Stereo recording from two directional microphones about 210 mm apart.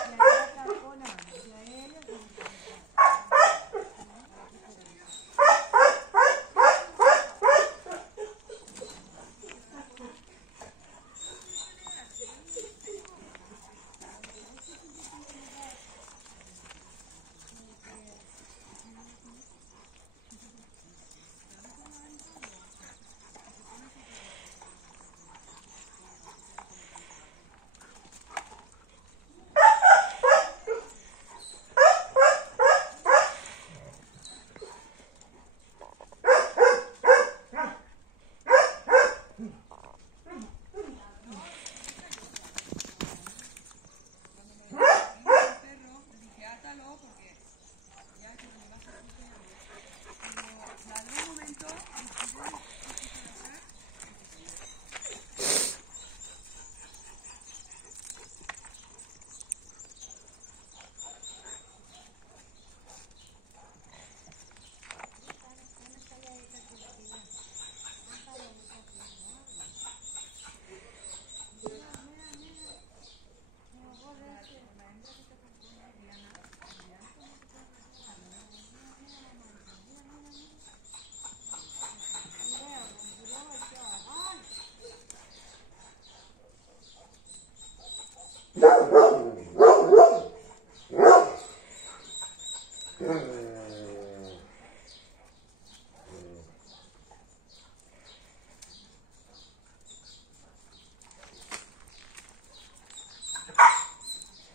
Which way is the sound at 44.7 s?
15° right (ahead or behind).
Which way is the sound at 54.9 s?
5° left (ahead or behind).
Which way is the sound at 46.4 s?
30° left (ahead or behind).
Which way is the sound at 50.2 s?
10° right (ahead or behind).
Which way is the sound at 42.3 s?
Centre (ahead or behind).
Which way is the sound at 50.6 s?
10° left (ahead or behind).